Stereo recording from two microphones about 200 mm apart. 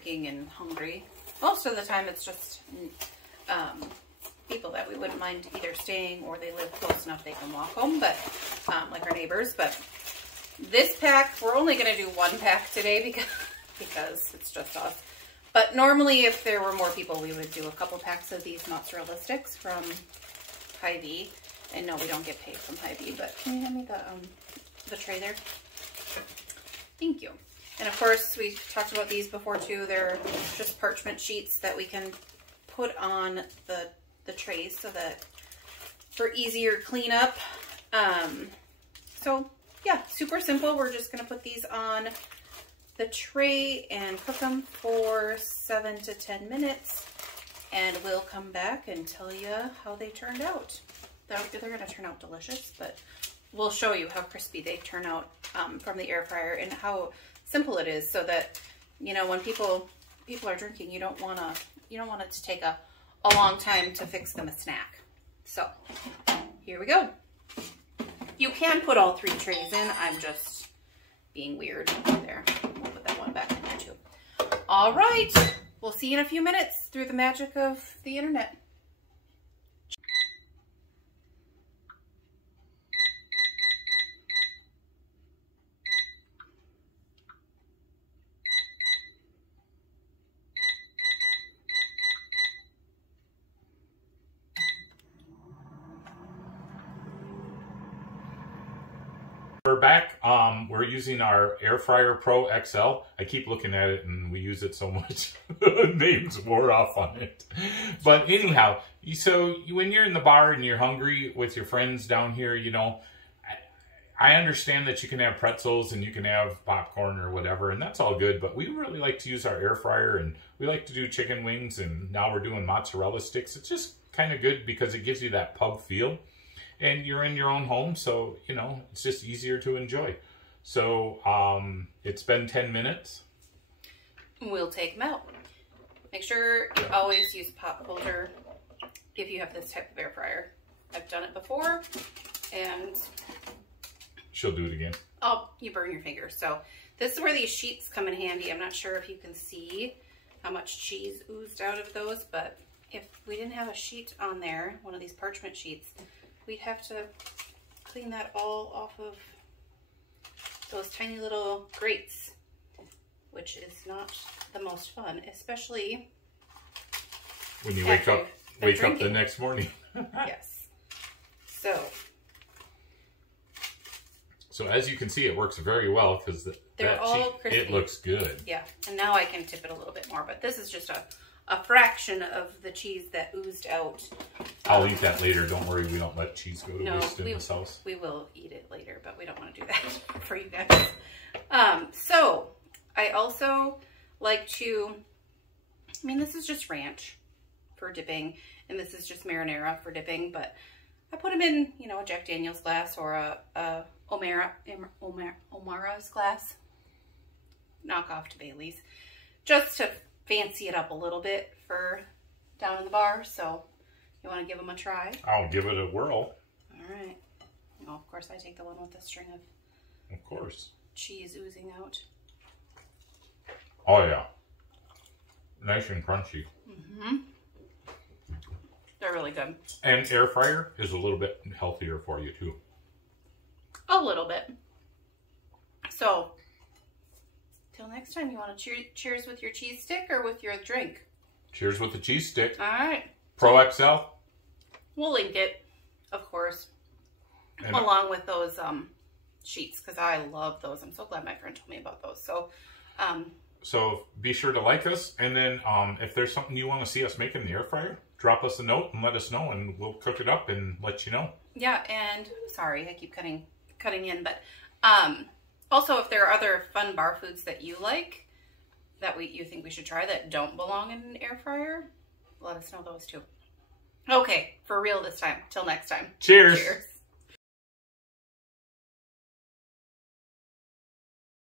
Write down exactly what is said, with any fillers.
and hungry. Most of the time it's just um, people that we wouldn't mind either staying or they live close enough they can walk home, but um, like our neighbors. But this pack, we're only going to do one pack today because, because it's just us. But normally if there were more people, we would do a couple packs of these mozzarella sticks from Hy-Vee. And no, we don't get paid from Hy-Vee, but can you hand me the, um, the tray there? Thank you. And of course, we talked about these before too. They're just parchment sheets that we can put on the, the trays so that for easier cleanup. Um, so yeah, super simple. We're just gonna put these on the tray and cook them for seven to ten minutes. And we'll come back and tell you how they turned out. They're, they're gonna turn out delicious, but we'll show you how crispy they turn out um, from the air fryer and how simple it is, so that, you know, when people people are drinking, you don't want to you don't want it to take a, a long time to fix them a snack. So here we go. You can put all three trays in. I'm just being weird there. We'll put that one back in there too. All right, we'll see you in a few minutes through the magic of the internet. We're back. Um, we're using our Air Fryer Pro X L. I keep looking at it and we use it so much. The names wore off on it. But anyhow, so when you're in the bar and you're hungry with your friends down here, you know, I, I understand that you can have pretzels and you can have popcorn or whatever, and that's all good. But we really like to use our air fryer, and we like to do chicken wings, and now we're doing mozzarella sticks. It's just kind of good because it gives you that pub feel. And you're in your own home, so, you know, it's just easier to enjoy. So, um, it's been ten minutes. We'll take them out. Make sure you always use a pot holder if you have this type of air fryer. I've done it before, and... she'll do it again. Oh, you burn your fingers. So, this is where these sheets come in handy. I'm not sure if you can see how much cheese oozed out of those, but if we didn't have a sheet on there, one of these parchment sheets, we'd have to clean that all off of those tiny little grates, which is not the most fun, especially when you wake up wake drinking. up the next morning. Yes. So So as you can see, it works very well because that all sheet, it looks good. Yeah, and now I can tip it a little bit more, but this is just a a fraction of the cheese that oozed out. I'll um, eat that later. Don't worry, we don't let cheese go to no, waste in we, this house. We will eat it later, but we don't want to do that for you guys. Um, so, I also like to, I mean, this is just ranch for dipping, and this is just marinara for dipping, but I put them in, you know, a Jack Daniel's glass or a, a Omara, Omara, Omara's glass, knockoff to Bailey's, just to fancy it up a little bit for down in the bar. So you want to give them a try? I'll give it a whirl. All right. Well, of course I take the one with the string of of course cheese oozing out. Oh yeah, nice and crunchy. Mm-hmm. They're really good. And air fryer is a little bit healthier for you too. A little bit. So till next time, you want to cheer, cheers with your cheese stick or with your drink? Cheers with the cheese stick. All right. Pro X L. We'll link it, of course, and along with those um, sheets, because I love those. I'm so glad my friend told me about those. So, um, so be sure to like us, and then um, if there's something you want to see us make in the air fryer, drop us a note and let us know, and we'll cook it up and let you know. Yeah, and sorry, I keep cutting cutting in, but um. Also, if there are other fun bar foods that you like, that we you think we should try that don't belong in an air fryer, let us know those too. Okay, for real this time. Till next time. Cheers. Cheers.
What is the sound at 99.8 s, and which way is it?
Speech, 20° left (ahead or behind).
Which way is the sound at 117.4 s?
20° left (ahead or behind).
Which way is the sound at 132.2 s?
20° left (ahead or behind).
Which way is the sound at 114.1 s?
20° left (ahead or behind).